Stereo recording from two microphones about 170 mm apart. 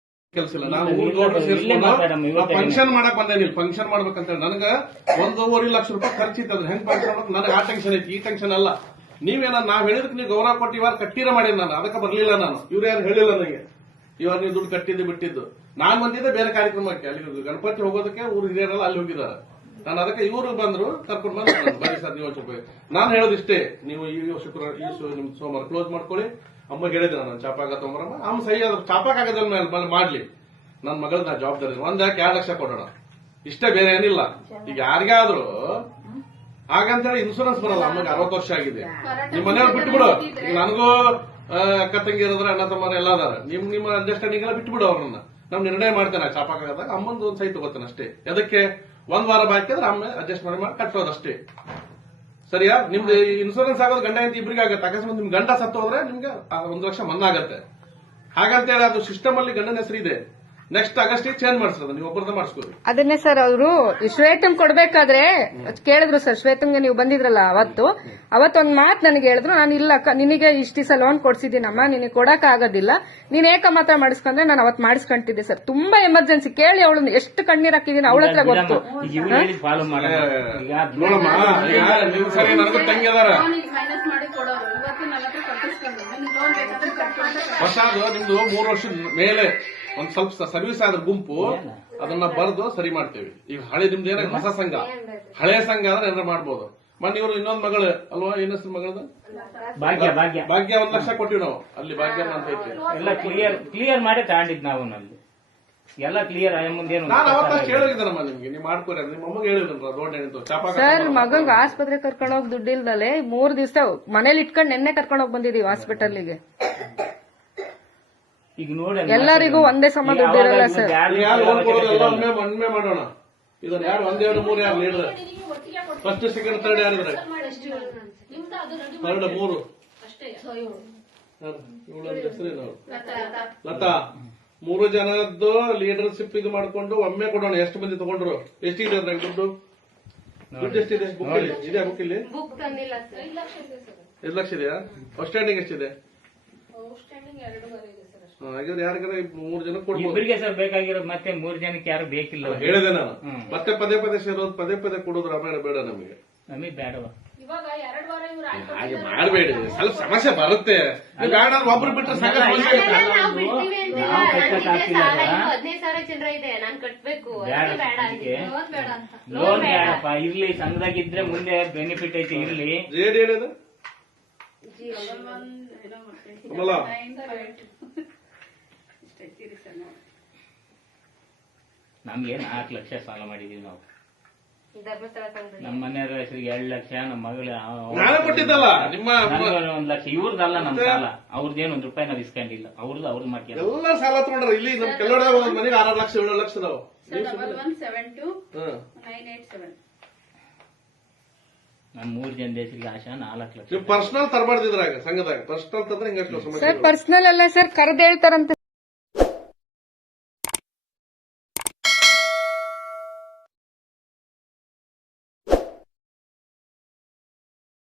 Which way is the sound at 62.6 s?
50° left (ahead or behind).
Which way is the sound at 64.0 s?
80° left.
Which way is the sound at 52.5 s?
30° left (ahead or behind).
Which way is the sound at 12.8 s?
40° left (ahead or behind).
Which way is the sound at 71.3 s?
90° left.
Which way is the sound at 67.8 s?
30° left (ahead or behind).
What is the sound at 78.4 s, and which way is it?
Speech, 30° left (ahead or behind).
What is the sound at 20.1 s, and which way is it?
A man's voice, 40° left (ahead or behind).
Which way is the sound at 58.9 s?
35° left (ahead or behind).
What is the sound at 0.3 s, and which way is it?
A man's voice, 50° left (ahead or behind).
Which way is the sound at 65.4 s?
80° left.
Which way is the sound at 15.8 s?
40° left (ahead or behind).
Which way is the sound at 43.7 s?
35° left (ahead or behind).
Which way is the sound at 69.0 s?
80° left.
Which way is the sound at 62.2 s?
30° left (ahead or behind).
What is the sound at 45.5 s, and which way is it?
A man's voice, 30° left (ahead or behind).